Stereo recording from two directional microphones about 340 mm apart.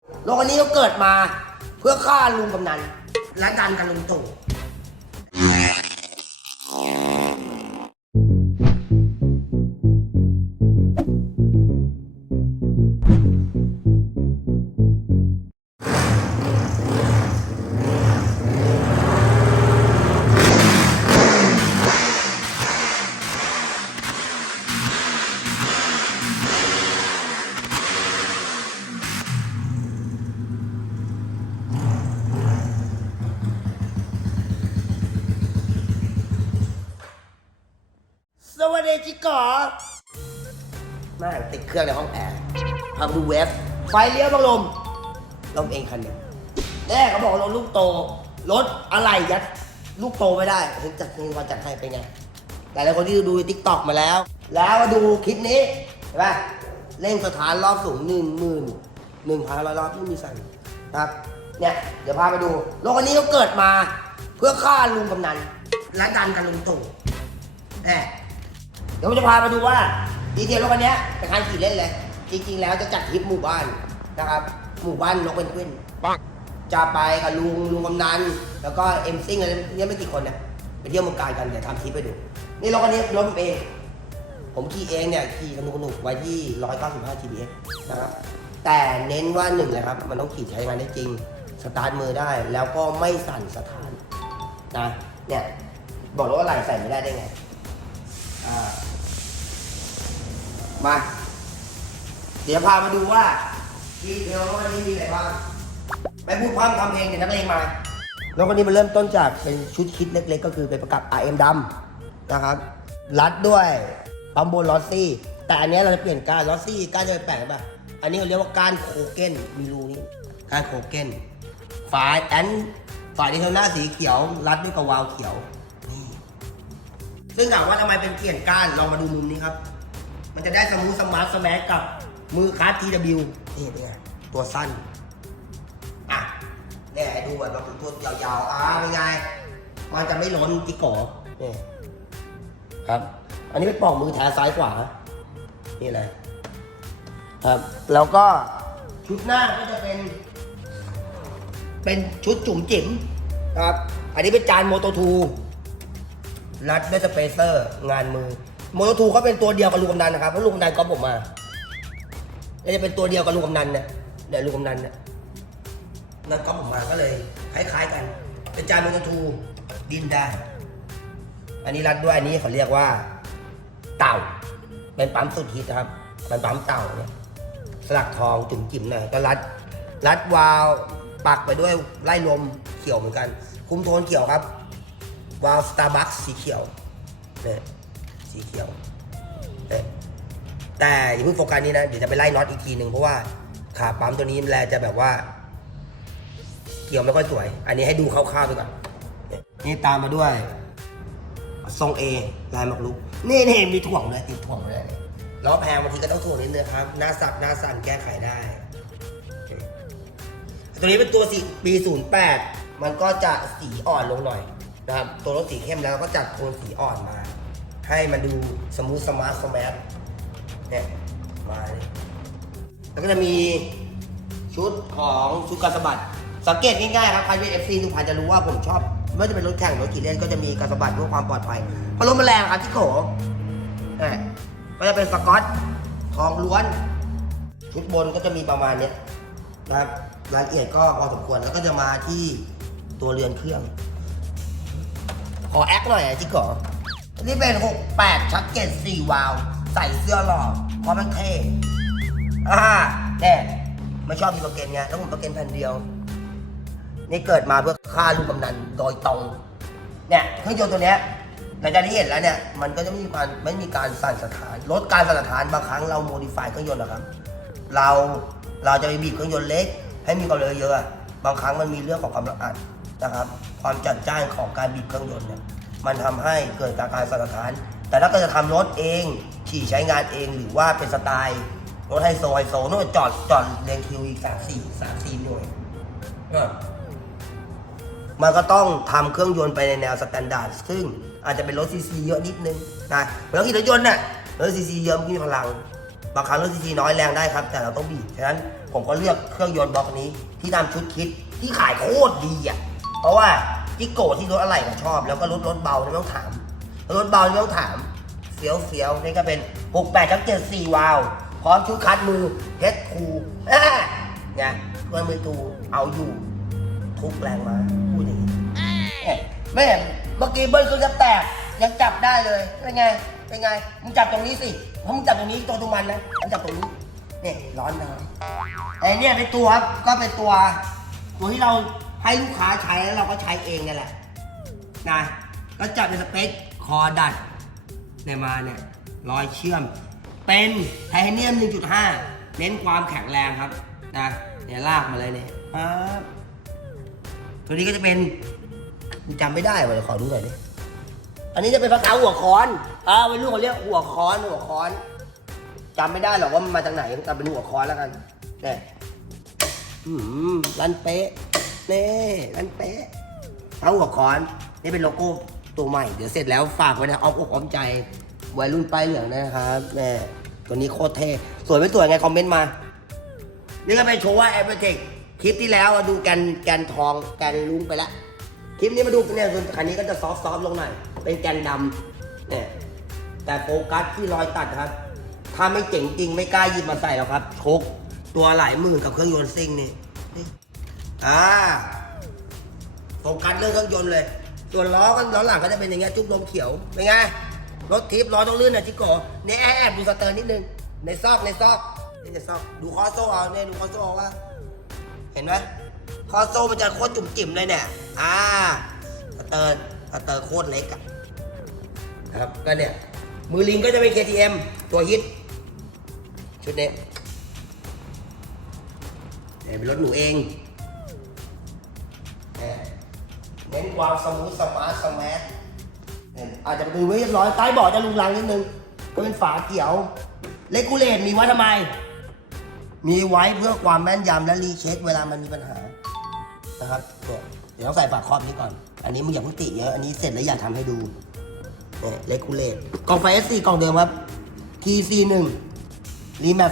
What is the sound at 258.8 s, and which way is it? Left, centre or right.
A man's voice, centre.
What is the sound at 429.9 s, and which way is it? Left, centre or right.
Music, centre.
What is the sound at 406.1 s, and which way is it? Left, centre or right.
A man's voice, centre.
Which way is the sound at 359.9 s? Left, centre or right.
Centre.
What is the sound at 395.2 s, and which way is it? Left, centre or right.
Speech, right.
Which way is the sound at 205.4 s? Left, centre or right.
Right.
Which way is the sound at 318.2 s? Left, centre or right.
Centre.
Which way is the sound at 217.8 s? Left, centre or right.
Right.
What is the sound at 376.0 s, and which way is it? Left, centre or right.
Speech, right.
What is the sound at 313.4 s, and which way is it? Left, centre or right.
Speech, centre.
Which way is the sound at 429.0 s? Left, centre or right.
Centre.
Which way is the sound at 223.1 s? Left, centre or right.
Centre.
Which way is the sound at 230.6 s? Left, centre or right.
Centre.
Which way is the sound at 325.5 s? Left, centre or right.
Centre.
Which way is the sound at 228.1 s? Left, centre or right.
Centre.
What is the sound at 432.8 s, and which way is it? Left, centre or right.
A man's voice, centre.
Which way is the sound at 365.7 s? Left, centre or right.
Right.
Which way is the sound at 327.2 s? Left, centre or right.
Centre.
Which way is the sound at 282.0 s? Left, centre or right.
Centre.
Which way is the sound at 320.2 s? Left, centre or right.
Centre.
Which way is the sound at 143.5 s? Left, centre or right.
Centre.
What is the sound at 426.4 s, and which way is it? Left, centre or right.
A man's voice, centre.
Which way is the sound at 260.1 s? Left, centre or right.
Centre.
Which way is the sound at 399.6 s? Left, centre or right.
Right.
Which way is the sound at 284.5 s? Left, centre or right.
Right.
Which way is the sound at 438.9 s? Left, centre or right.
Centre.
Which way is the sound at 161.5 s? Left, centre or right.
Centre.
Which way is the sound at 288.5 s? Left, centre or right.
Centre.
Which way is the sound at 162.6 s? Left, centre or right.
Right.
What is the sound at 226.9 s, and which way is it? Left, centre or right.
Speech, right.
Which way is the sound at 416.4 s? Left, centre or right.
Right.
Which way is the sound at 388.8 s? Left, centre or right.
Right.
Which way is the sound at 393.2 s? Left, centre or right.
Centre.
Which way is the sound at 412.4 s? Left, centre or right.
Right.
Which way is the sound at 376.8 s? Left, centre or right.
Centre.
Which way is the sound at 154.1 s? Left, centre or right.
Right.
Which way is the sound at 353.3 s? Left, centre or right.
Centre.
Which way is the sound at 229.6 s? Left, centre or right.
Right.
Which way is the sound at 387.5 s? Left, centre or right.
Right.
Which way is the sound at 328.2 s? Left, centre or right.
Centre.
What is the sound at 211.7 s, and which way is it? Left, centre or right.
Speech, right.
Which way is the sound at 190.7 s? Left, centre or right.
Right.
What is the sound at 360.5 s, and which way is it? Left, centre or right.
A man's voice, right.